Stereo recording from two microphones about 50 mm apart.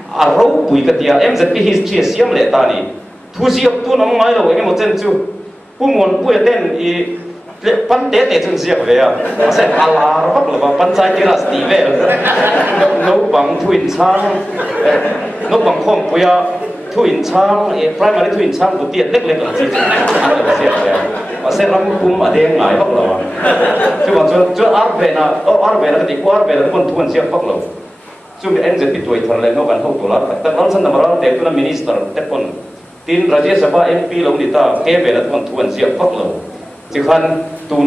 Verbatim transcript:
a ro pui ka tia em zet pi history siam le ta ni thu ziak tu nong mai lo enge mo chen chu pumon pu ten i pan te te chun ziak ve a se ala ro ba panchayat ras ti ve no bang thu in chang no bang khom puya thu in chang e primary thu in chang bu tiat lek lek la chi an la ziak ve a se ram kum a deng ngai bak lo chu ba chu chu ar ve na o ar ve na ti ko ar ve na kon thu an ziak bak lo chu mi en zet pi toi thon le no kan ho to la ta ran san na mar te tu na minister te pon tin Rajya Sabha M P lo ni ta ke ve na kon thu an ziak bak lo chi khan tu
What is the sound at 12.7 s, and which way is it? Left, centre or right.
A man's voice, centre.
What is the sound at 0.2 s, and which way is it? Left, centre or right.
A man's voice, centre.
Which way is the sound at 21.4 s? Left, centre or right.
Centre.